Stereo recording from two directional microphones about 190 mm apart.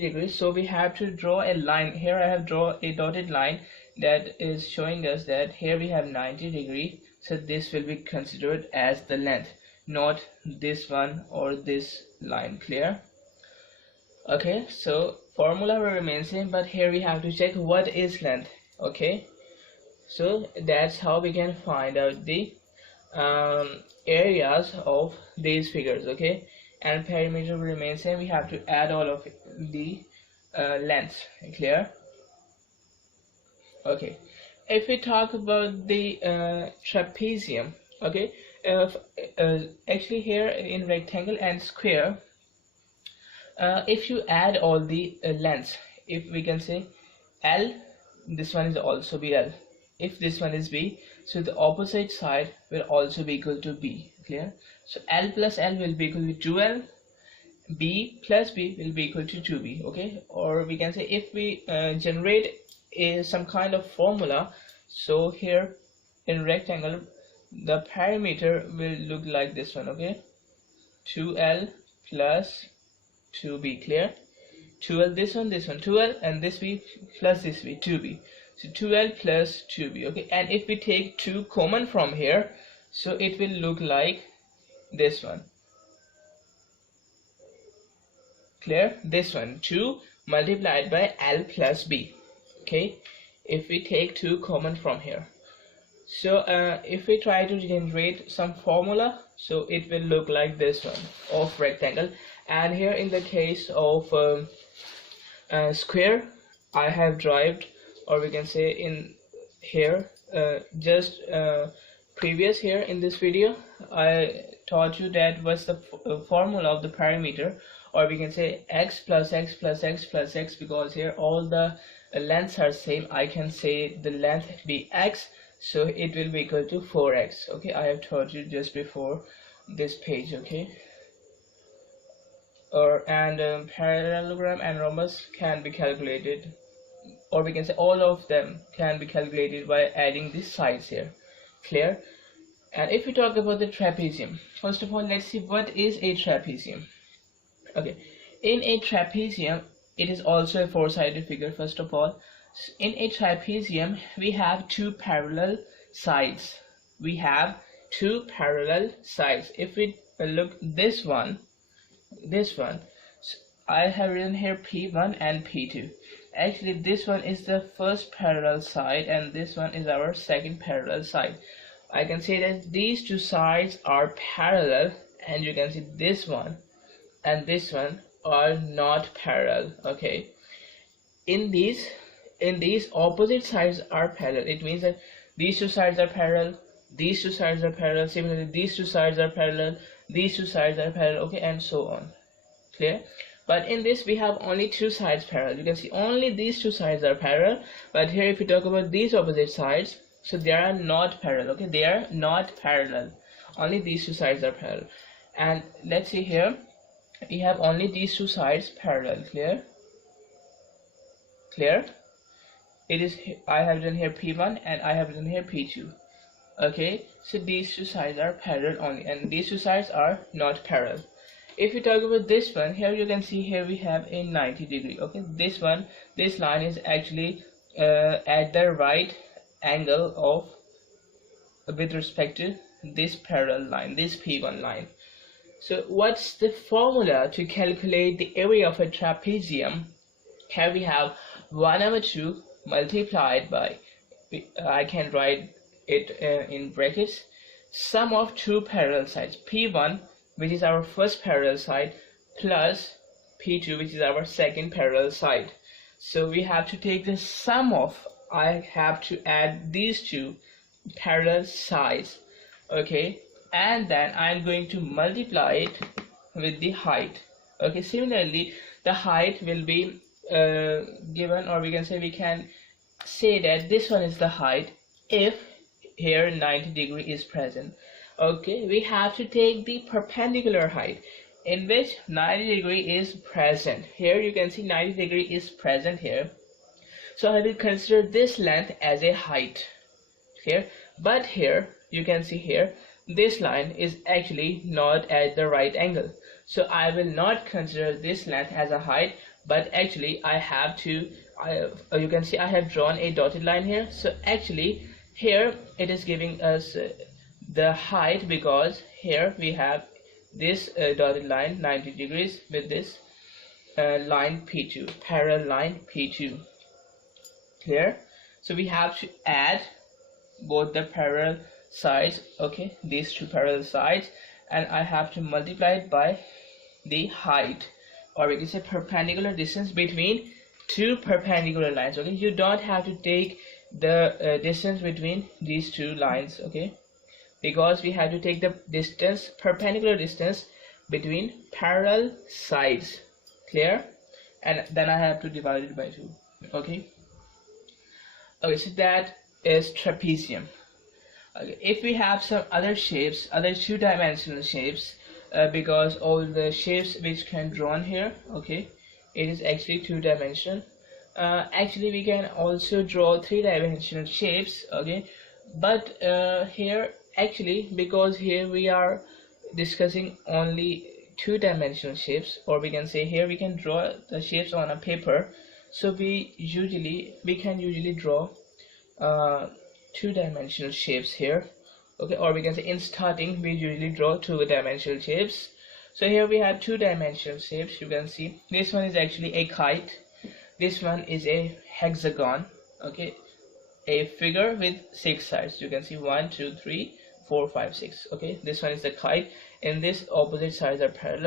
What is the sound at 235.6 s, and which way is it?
Speech, 45° left (ahead or behind).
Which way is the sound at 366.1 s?
40° left (ahead or behind).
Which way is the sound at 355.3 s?
45° left (ahead or behind).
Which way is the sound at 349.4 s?
45° left (ahead or behind).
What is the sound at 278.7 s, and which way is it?
A woman's voice, 40° left (ahead or behind).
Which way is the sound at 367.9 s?
45° left (ahead or behind).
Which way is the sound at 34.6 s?
40° left (ahead or behind).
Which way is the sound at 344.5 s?
40° left (ahead or behind).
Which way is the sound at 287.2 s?
45° left (ahead or behind).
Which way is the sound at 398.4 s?
45° left (ahead or behind).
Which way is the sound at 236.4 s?
45° left (ahead or behind).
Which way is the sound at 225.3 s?
40° left (ahead or behind).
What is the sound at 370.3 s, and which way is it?
Speech, 40° left (ahead or behind).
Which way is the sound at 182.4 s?
45° left (ahead or behind).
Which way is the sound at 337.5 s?
45° left (ahead or behind).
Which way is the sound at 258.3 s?
45° left (ahead or behind).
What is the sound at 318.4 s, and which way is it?
A man's voice, 45° left (ahead or behind).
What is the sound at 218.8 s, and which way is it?
Speech, 40° left (ahead or behind).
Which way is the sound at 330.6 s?
40° left (ahead or behind).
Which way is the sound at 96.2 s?
45° left (ahead or behind).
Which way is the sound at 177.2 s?
45° left (ahead or behind).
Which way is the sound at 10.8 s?
35° left (ahead or behind).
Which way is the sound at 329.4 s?
45° left (ahead or behind).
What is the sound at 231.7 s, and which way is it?
Speech, 40° left (ahead or behind).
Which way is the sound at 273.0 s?
45° left (ahead or behind).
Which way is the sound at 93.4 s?
45° left (ahead or behind).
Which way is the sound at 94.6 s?
40° left (ahead or behind).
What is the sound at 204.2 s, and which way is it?
Speech, 40° left (ahead or behind).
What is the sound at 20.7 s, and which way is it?
Speech, 45° left (ahead or behind).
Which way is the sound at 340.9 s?
45° left (ahead or behind).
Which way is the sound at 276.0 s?
40° left (ahead or behind).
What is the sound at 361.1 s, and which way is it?
Speech, 45° left (ahead or behind).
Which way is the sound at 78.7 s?
40° left (ahead or behind).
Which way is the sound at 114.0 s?
45° left (ahead or behind).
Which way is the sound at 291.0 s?
45° left (ahead or behind).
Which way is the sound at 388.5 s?
40° left (ahead or behind).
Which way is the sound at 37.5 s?
45° left (ahead or behind).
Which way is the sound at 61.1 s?
40° left (ahead or behind).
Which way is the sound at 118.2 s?
45° left (ahead or behind).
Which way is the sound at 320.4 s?
35° left (ahead or behind).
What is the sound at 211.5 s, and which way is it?
Speech, 40° left (ahead or behind).